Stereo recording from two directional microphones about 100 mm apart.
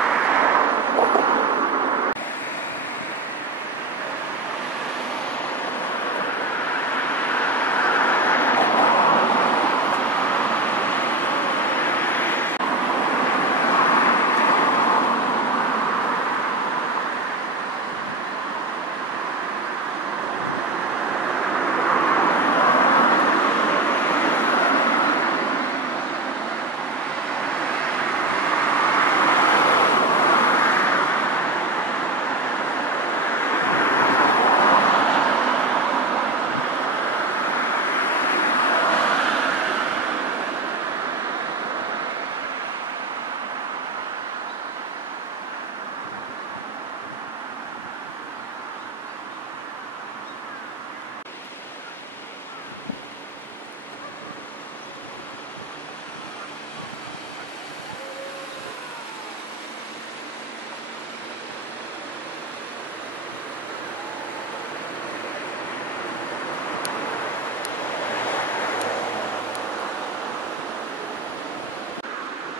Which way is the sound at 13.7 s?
45° left (ahead or behind).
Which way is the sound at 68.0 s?
20° left (ahead or behind).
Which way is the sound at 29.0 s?
20° left (ahead or behind).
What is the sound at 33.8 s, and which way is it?
Vehicle, 25° left (ahead or behind).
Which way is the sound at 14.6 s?
55° left (ahead or behind).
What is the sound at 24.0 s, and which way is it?
Vehicle, 20° left (ahead or behind).